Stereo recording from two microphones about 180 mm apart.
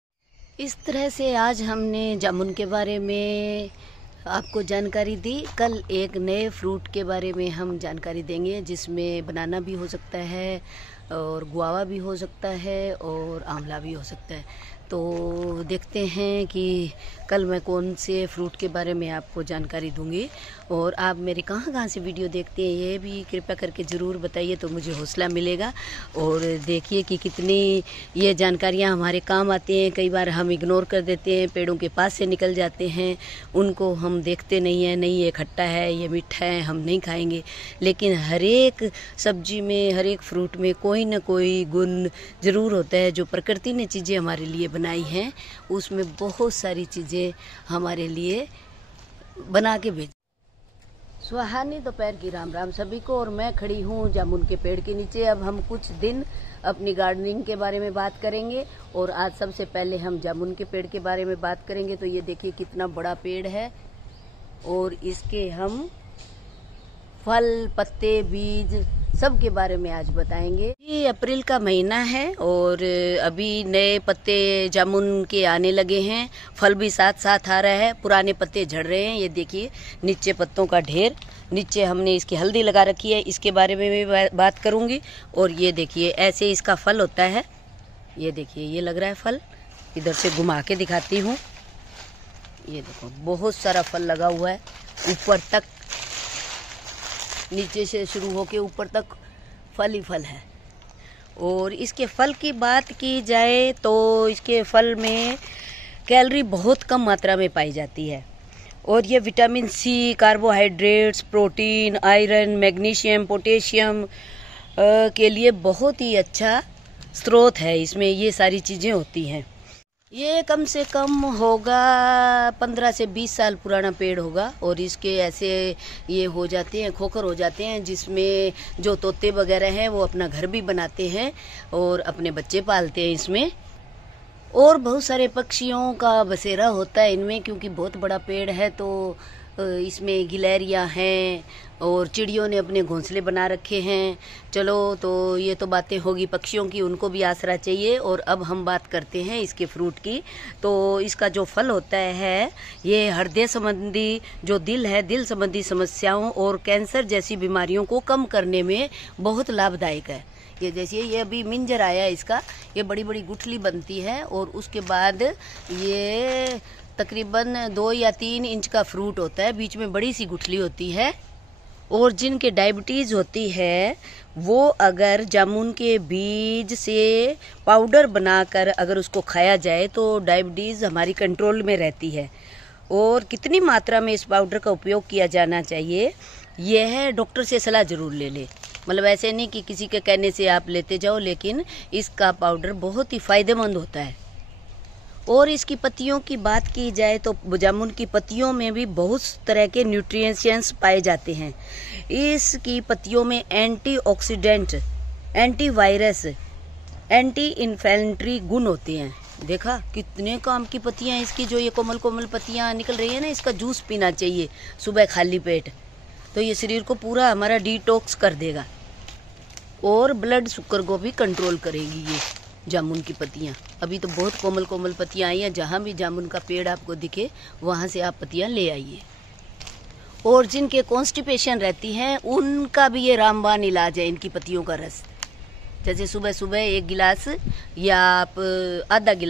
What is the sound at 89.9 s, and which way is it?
Mantra, 15° right (ahead or behind).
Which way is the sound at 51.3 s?
5° right (ahead or behind).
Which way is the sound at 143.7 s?
Centre (ahead or behind).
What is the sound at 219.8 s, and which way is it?
Speech, 5° right (ahead or behind).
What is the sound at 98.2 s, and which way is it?
A man's voice, 15° right (ahead or behind).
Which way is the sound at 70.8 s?
5° left (ahead or behind).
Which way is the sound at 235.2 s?
5° left (ahead or behind).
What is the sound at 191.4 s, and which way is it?
Speech, 5° right (ahead or behind).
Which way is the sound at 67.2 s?
5° left (ahead or behind).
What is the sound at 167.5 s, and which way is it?
Speech, 5° right (ahead or behind).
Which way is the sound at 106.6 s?
5° right (ahead or behind).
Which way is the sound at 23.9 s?
5° right (ahead or behind).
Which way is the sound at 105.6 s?
10° left (ahead or behind).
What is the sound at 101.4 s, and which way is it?
Speech, 5° right (ahead or behind).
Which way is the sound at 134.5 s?
Centre (ahead or behind).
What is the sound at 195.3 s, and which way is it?
Speech, centre (ahead or behind).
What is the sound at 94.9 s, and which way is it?
Speech, 15° right (ahead or behind).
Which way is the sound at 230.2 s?
5° right (ahead or behind).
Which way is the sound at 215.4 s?
5° right (ahead or behind).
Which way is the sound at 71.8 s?
Centre (ahead or behind).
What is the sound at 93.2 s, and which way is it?
Speech, 5° left (ahead or behind).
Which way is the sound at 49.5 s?
Centre (ahead or behind).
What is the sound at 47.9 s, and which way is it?
Speech, centre (ahead or behind).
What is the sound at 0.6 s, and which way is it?
Speech, centre (ahead or behind).